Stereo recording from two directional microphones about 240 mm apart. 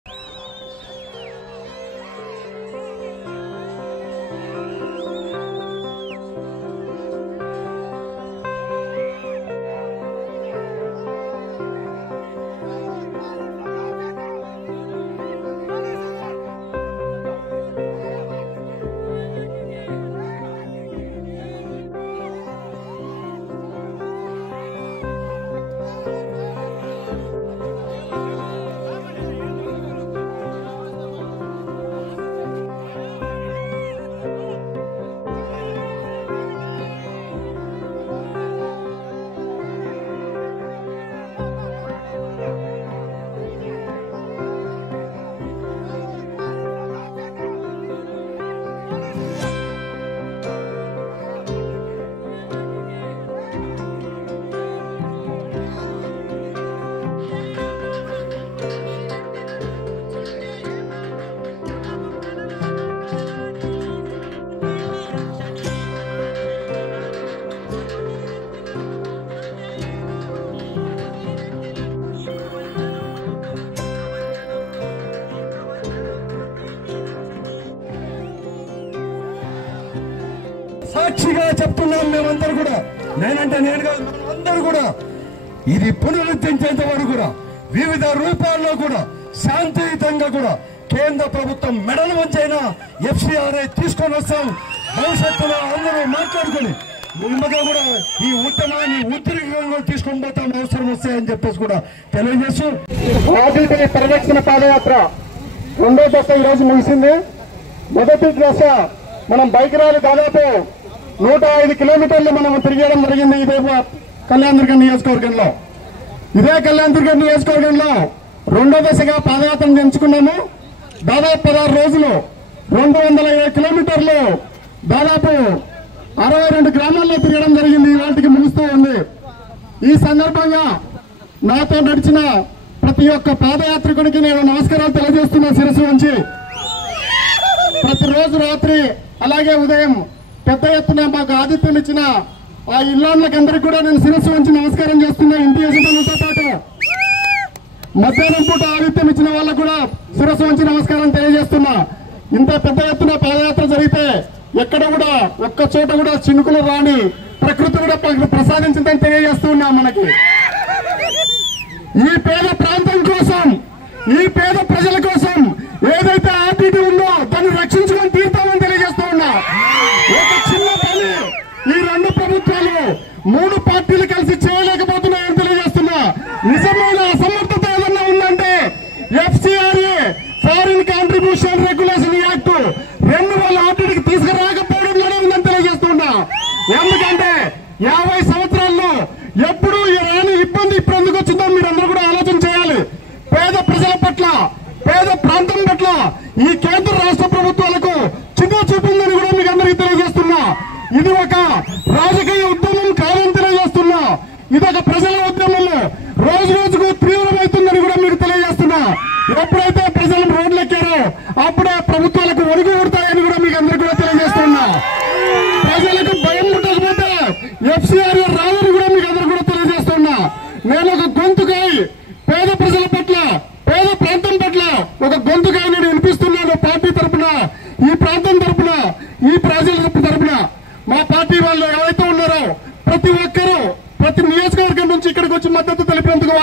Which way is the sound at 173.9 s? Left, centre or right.
Left.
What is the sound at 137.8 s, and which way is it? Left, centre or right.
A man's voice, left.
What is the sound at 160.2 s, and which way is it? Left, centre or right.
Neigh, right.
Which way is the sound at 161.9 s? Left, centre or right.
Left.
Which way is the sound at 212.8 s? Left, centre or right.
Left.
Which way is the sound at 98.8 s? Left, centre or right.
Left.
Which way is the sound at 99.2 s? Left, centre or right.
Left.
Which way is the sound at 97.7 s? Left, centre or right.
Left.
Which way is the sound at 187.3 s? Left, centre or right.
Left.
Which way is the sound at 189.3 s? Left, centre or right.
Left.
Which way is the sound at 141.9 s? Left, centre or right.
Left.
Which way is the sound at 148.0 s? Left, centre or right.
Left.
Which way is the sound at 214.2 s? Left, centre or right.
Left.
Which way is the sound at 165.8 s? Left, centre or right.
Left.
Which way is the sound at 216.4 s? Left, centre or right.
Left.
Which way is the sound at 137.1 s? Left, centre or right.
Right.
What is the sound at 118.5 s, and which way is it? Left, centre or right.
A man's voice, left.